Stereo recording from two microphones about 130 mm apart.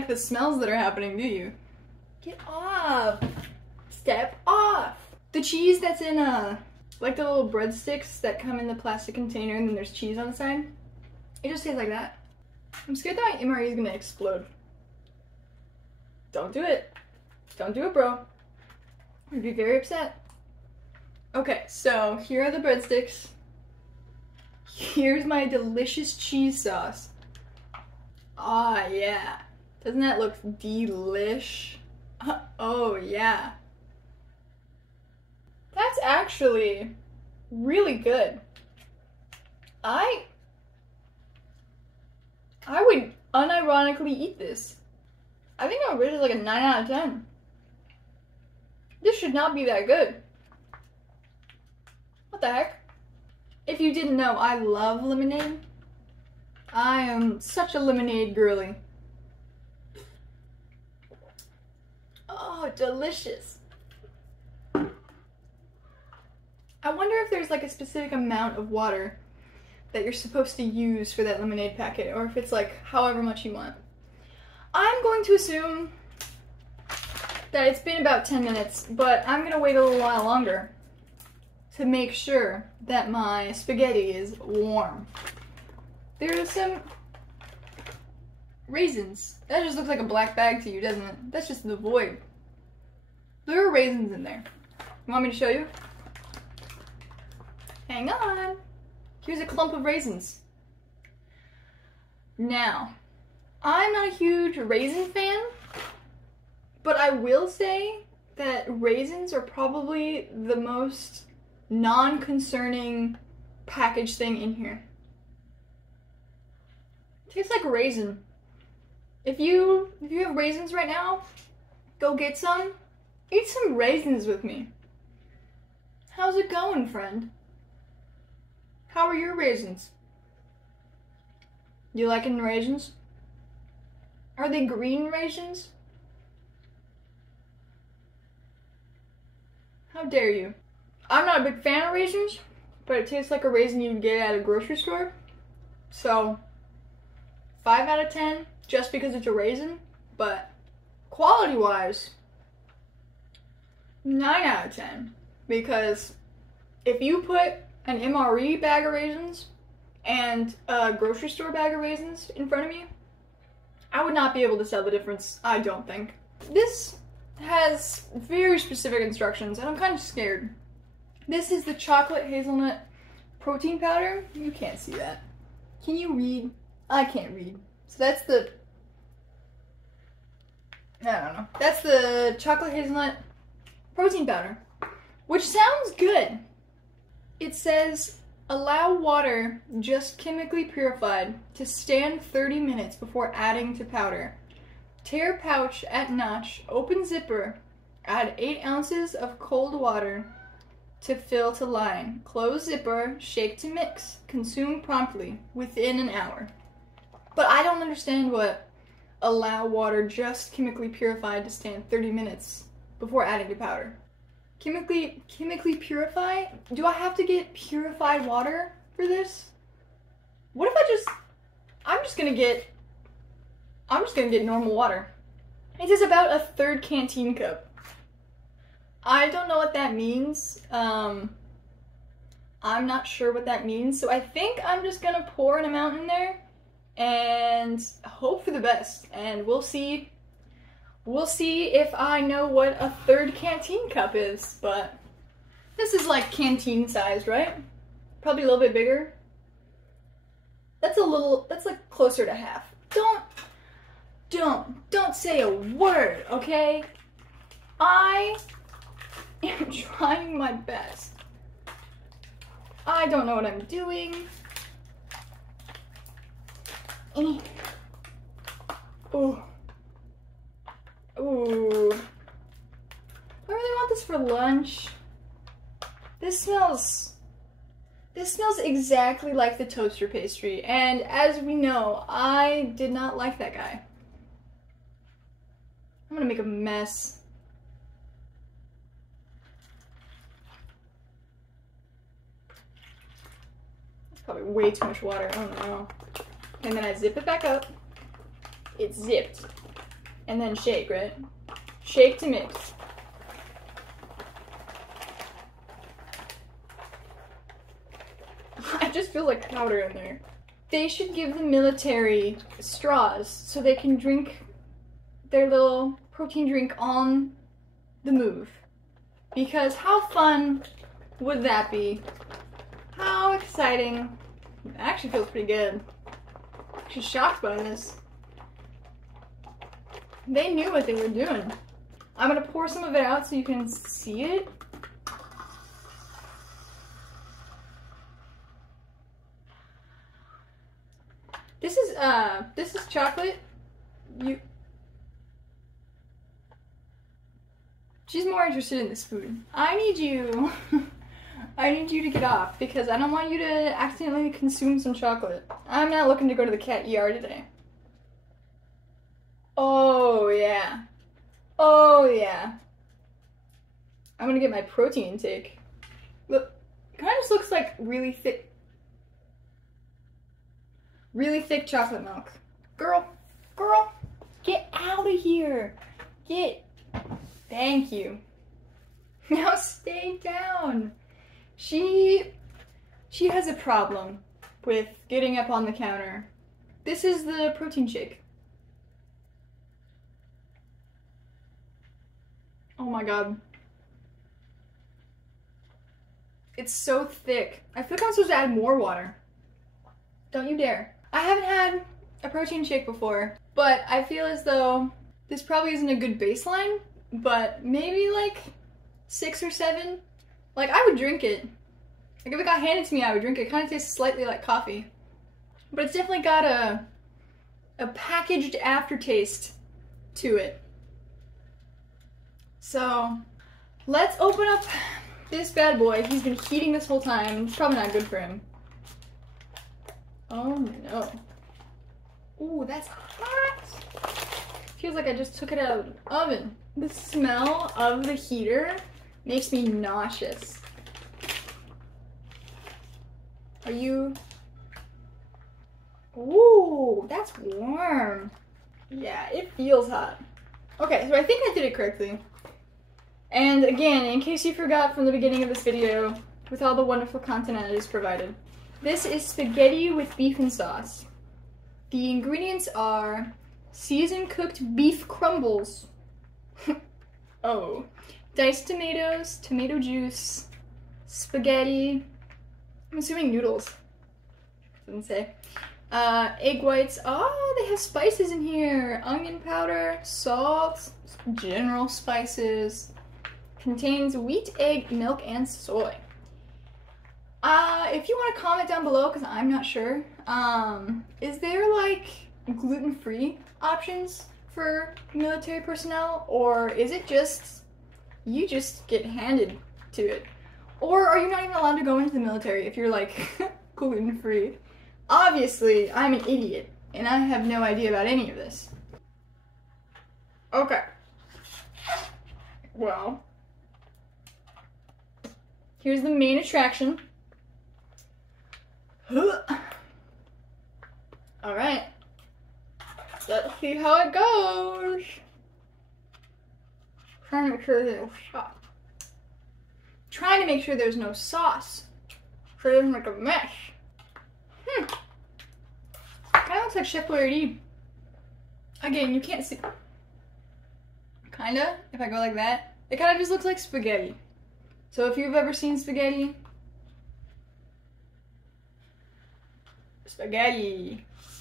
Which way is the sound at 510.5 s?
Centre (ahead or behind).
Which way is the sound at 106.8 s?
Centre (ahead or behind).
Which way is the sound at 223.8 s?
5° right (ahead or behind).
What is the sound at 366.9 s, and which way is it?
A woman's voice, 15° right (ahead or behind).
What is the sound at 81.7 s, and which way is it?
A woman's voice, 5° right (ahead or behind).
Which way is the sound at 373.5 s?
10° right (ahead or behind).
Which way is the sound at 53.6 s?
5° right (ahead or behind).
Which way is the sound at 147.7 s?
10° right (ahead or behind).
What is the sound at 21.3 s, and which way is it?
A woman's voice, centre (ahead or behind).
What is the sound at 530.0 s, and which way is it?
A woman's voice, 5° right (ahead or behind).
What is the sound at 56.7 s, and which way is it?
A woman's voice, 5° right (ahead or behind).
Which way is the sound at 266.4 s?
5° right (ahead or behind).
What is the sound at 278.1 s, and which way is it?
A woman's voice, centre (ahead or behind).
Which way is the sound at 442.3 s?
5° right (ahead or behind).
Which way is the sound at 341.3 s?
10° right (ahead or behind).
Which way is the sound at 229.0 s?
5° right (ahead or behind).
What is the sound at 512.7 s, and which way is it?
A woman's voice, 5° right (ahead or behind).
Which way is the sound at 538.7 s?
Centre (ahead or behind).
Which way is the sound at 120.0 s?
5° right (ahead or behind).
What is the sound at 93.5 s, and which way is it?
A woman's voice, 10° right (ahead or behind).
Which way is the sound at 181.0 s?
Centre (ahead or behind).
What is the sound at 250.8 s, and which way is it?
A woman's voice, 15° right (ahead or behind).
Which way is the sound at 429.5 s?
5° right (ahead or behind).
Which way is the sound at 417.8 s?
Centre (ahead or behind).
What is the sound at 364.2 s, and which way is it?
A woman's voice, 10° right (ahead or behind).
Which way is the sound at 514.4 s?
5° right (ahead or behind).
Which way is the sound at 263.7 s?
5° right (ahead or behind).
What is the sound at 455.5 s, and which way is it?
Speech, 5° right (ahead or behind).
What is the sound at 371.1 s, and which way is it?
Speech, centre (ahead or behind).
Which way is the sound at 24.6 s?
5° right (ahead or behind).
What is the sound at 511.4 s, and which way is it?
Rub, 10° right (ahead or behind).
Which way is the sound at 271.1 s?
5° right (ahead or behind).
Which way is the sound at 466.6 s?
Centre (ahead or behind).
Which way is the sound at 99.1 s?
5° right (ahead or behind).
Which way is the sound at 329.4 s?
5° right (ahead or behind).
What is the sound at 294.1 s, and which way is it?
Speech, 5° right (ahead or behind).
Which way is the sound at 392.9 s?
5° right (ahead or behind).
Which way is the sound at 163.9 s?
5° right (ahead or behind).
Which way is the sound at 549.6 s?
10° right (ahead or behind).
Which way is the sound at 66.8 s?
5° right (ahead or behind).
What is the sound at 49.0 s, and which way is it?
Speech, 10° right (ahead or behind).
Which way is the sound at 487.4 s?
5° right (ahead or behind).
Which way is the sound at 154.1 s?
10° right (ahead or behind).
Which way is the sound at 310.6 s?
5° right (ahead or behind).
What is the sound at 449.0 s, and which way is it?
A woman's voice, 10° right (ahead or behind).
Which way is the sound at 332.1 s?
5° right (ahead or behind).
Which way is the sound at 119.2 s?
5° right (ahead or behind).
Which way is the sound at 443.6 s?
5° right (ahead or behind).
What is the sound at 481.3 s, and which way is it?
A woman's voice, centre (ahead or behind).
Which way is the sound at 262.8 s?
5° right (ahead or behind).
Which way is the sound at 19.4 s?
5° right (ahead or behind).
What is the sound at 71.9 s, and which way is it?
A woman's voice, 10° right (ahead or behind).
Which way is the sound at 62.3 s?
10° right (ahead or behind).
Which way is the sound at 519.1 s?
Centre (ahead or behind).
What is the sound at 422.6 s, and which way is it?
A woman's voice, centre (ahead or behind).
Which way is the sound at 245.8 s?
5° left (ahead or behind).